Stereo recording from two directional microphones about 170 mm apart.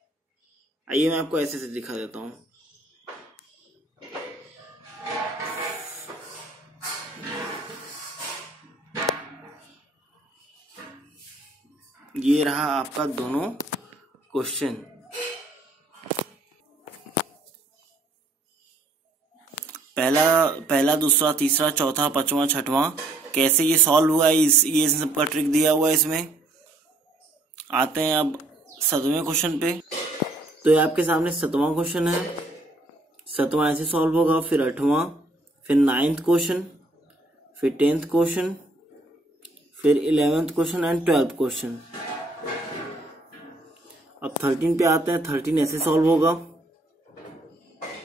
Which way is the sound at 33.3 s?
5° right (ahead or behind).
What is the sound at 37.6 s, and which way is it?
Speech, 5° right (ahead or behind).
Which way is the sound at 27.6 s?
15° right (ahead or behind).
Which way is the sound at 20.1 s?
15° right (ahead or behind).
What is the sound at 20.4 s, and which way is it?
Speech, 5° left (ahead or behind).